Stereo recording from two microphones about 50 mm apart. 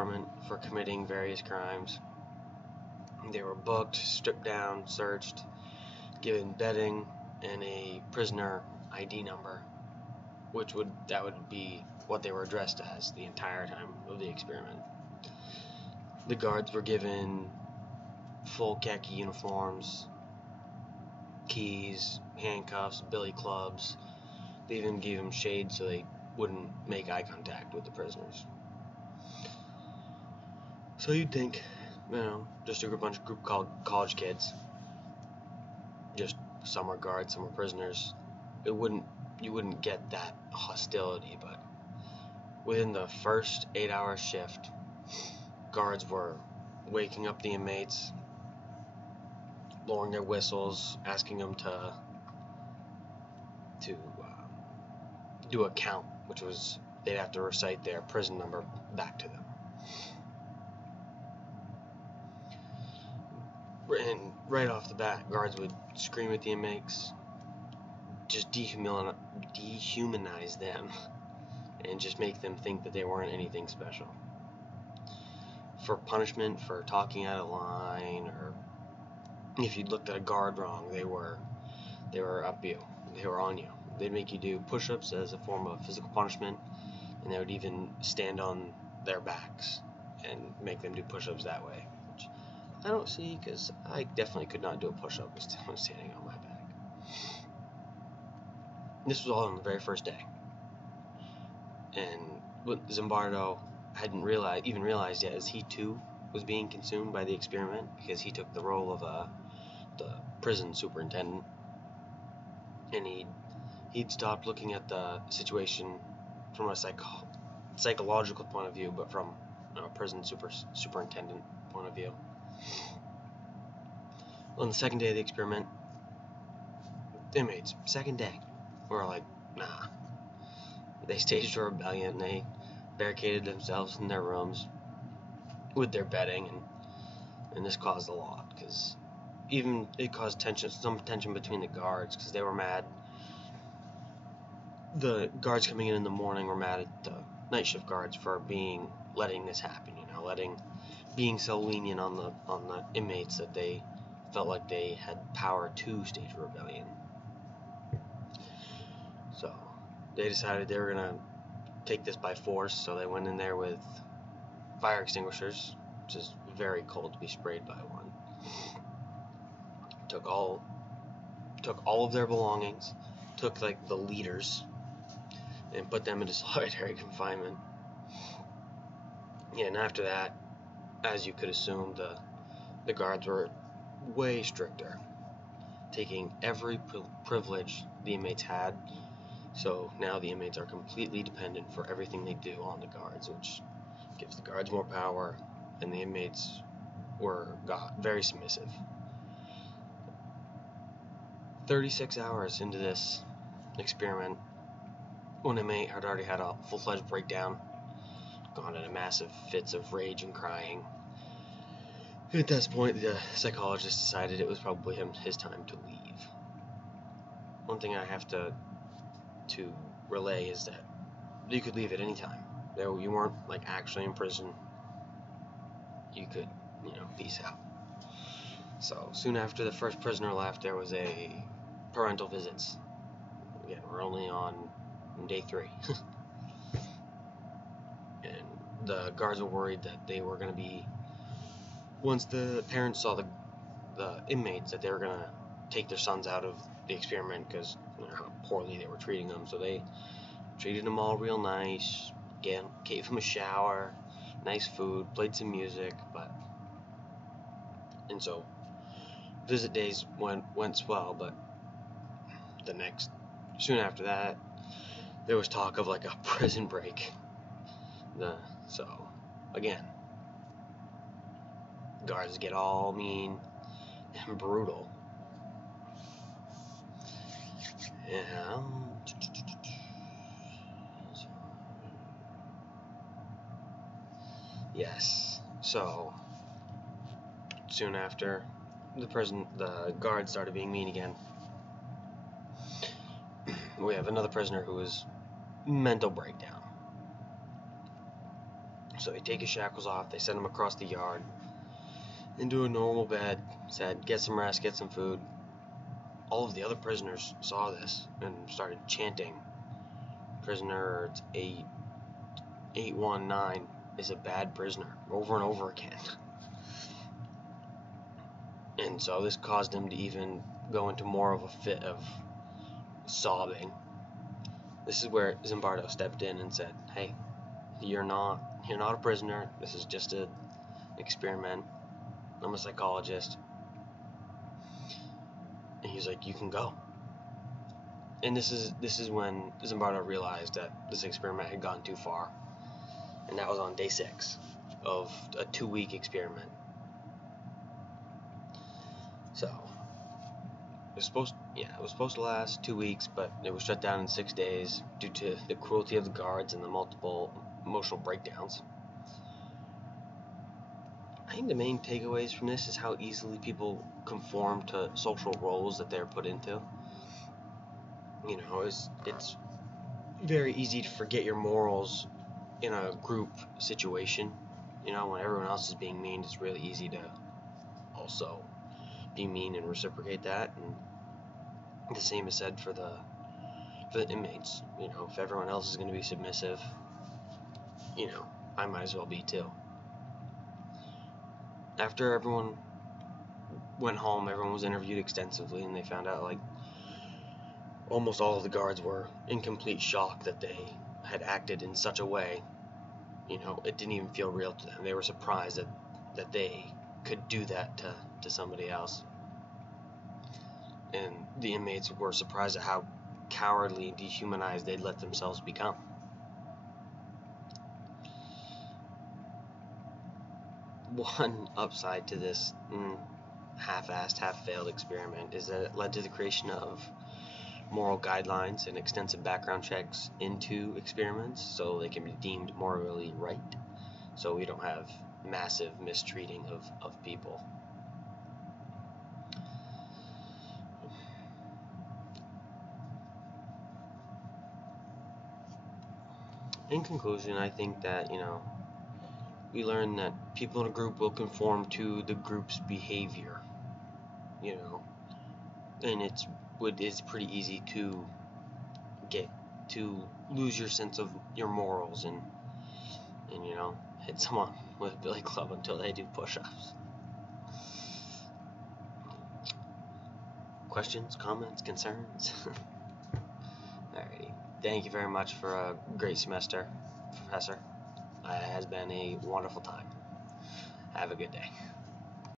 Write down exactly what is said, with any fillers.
for committing various crimes. They were booked, stripped down, searched, given bedding, and a prisoner I D number, which would that would be what they were addressed as the entire time of the experiment. The guards were given full khaki uniforms, keys, handcuffs, billy clubs. They even gave them shades so they wouldn't make eye contact with the prisoners. So you'd think, you know, just a bunch of group college kids, just some were guards, some were prisoners. It wouldn't, you wouldn't get that hostility, but within the first eight-hour shift, guards were waking up the inmates, blowing their whistles, asking them to to uh, do a count, which was they'd have to recite their prison number back to them. And right off the bat, guards would scream at the inmates, just dehumanize, dehumanize them, and just make them think that they weren't anything special. For punishment, for talking out of line, or if you looked at a guard wrong, they were they were up you, they were on you. They'd make you do push-ups as a form of physical punishment, and they would even stand on their backs and make them do push-ups that way. Which I don't see, because I definitely could not do a push-up with someone standing on my back. This was all on the very first day, and what Zimbardo hadn't realized, even realized yet, is he too was being consumed by the experiment, because he took the role of uh, the prison superintendent, and he he'd stopped looking at the situation from a psycho psychological point of view, but from a prison super superintendent point of view. On the second day of the experiment, inmates, second day, were like, nah. They staged a rebellion. They barricaded themselves in their rooms with their bedding, and and this caused a lot, because even it caused tension, some tension between the guards, because they were mad. The guards coming in in the morning were mad at the night shift guards for being letting this happen, you know, letting being so lenient on the on the inmates that they felt like they had power to stage a rebellion. So they decided they were gonna take this by force, so they went in there with fire extinguishers, which is very cold to be sprayed by one. Took all took all of their belongings, took like the leaders, and put them into solitary confinement. Yeah, and after that, as you could assume, the the guards were way stricter, taking every pri privilege the inmates had. So now the inmates are completely dependent for everything they do on the guards, which gives the guards more power, and the inmates were got very submissive. thirty-six hours into this experiment, one inmate had already had a full-fledged breakdown, gone into massive fits of rage and crying. At this point, the psychologist decided it was probably him, his time to leave. One thing I have to to relay is that you could leave at any time. There, you weren't like actually in prison. You could, you know, peace out. So soon after the first prisoner left, there was a parental visits. Again, we're only on day three. And the guards were worried that they were going to be, once the parents saw the the inmates, that they were going to take their sons out of the experiment because you know, how poorly they were treating them. So they treated them all real nice, gave, gave them a shower, nice food, played some music, but And so visit days went went swell, but the next soon after that there was talk of like a prison break. The so again, guards get all mean and brutal. Yeah. Um, yes. So soon after, the prison, the guards started being mean again. We have another prisoner who is mental breakdown. So they take his shackles off, they send him across the yard into a normal bed, said get some rest, get some food. All of the other prisoners saw this and started chanting, prisoner eight eight one nine is a bad prisoner, over and over again. And so this caused him to even go into more of a fit of sobbing. This is where Zimbardo stepped in and said, hey, you're not you're not a prisoner, this is just an experiment. I'm a psychologist. And he's like, you can go. And this is this is when Zimbardo realized that this experiment had gone too far. And that was on day six of a two-week experiment. So it was supposed, yeah, it was supposed to last two weeks, but it was shut down in six days due to the cruelty of the guards and the multiple emotional breakdowns. I think the main takeaways from this is how easily people conform to social roles that they're put into. You know, it's it's very easy to forget your morals in a group situation. You know, when everyone else is being mean, it's really easy to also be mean and reciprocate that. And the same is said for the for the inmates. You know, if everyone else is going to be submissive, you know, I might as well be too. After everyone went home, everyone was interviewed extensively, and they found out like almost all of the guards were in complete shock that they had acted in such a way. You know, it didn't even feel real to them. They were surprised that that they could do that to, to somebody else. And the inmates were surprised at how cowardly and dehumanized they'd let themselves become. One upside to this mm, half-assed, half-failed experiment is that it led to the creation of moral guidelines and extensive background checks into experiments so they can be deemed morally right, so we don't have massive mistreating of, of people. In conclusion, I think that, you know, we learn that people in a group will conform to the group's behavior, you know, and it's it's pretty easy to get to lose your sense of your morals and and you know, hit someone with a billy club until they do push-ups. Questions, comments, concerns? Alrighty. Thank you very much for a great semester, Professor. Uh, it has been a wonderful time. Have a good day.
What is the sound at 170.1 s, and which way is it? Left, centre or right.
Speech, centre.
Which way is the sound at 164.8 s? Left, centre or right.
Centre.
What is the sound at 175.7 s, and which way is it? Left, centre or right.
Speech, centre.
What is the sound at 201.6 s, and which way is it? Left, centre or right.
Speech, centre.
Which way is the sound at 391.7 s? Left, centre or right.
Centre.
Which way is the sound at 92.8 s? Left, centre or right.
Centre.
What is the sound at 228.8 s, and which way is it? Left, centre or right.
Speech, centre.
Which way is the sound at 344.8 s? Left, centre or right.
Centre.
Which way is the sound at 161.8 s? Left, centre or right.
Centre.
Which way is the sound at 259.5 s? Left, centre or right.
Centre.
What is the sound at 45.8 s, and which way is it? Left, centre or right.
Speech, centre.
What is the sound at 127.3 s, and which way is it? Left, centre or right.
Speech, centre.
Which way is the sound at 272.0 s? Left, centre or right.
Centre.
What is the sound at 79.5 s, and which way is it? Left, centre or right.
Speech, centre.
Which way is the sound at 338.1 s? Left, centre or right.
Centre.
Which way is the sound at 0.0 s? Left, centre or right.
Centre.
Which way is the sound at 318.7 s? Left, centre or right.
Centre.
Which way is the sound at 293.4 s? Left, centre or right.
Centre.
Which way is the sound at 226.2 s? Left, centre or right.
Centre.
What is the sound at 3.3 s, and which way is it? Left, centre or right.
Speech, centre.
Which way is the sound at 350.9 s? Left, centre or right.
Centre.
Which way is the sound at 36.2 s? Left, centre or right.
Centre.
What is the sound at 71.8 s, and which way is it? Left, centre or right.
Speech, centre.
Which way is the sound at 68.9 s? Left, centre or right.
Centre.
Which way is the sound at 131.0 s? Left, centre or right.
Centre.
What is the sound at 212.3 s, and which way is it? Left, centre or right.
Speech, centre.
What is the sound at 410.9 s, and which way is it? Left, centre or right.
Speech, centre.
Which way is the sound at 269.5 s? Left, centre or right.
Centre.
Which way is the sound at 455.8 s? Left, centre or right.
Centre.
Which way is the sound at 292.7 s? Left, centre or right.
Centre.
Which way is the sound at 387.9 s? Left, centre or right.
Centre.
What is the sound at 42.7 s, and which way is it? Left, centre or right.
Speech, centre.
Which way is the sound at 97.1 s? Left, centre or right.
Centre.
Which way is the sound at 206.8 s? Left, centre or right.
Centre.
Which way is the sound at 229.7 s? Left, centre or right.
Centre.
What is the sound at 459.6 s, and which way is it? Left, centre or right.
A man's voice, centre.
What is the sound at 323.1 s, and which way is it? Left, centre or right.
A man's voice, centre.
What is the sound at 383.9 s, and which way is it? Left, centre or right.
Speech, centre.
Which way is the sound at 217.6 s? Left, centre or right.
Centre.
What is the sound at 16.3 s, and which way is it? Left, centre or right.
Speech, centre.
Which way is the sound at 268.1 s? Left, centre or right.
Centre.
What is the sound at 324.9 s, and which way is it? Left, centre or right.
A man's voice, centre.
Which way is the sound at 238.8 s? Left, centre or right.
Centre.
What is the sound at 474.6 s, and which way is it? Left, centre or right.
Speech, centre.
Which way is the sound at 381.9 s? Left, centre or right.
Centre.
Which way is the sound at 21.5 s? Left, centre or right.
Centre.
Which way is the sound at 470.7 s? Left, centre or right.
Centre.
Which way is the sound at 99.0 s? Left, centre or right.
Centre.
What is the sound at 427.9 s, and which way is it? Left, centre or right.
Speech, centre.